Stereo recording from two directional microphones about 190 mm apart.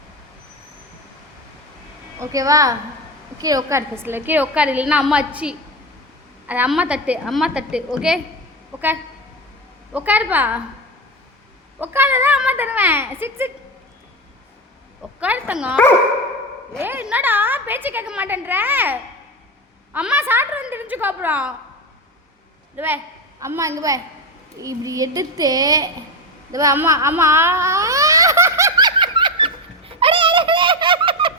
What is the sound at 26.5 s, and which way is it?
Giggle, 15° right (ahead or behind).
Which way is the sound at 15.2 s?
5° right (ahead or behind).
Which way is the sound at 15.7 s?
10° left (ahead or behind).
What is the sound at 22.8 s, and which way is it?
A woman's voice, 10° right (ahead or behind).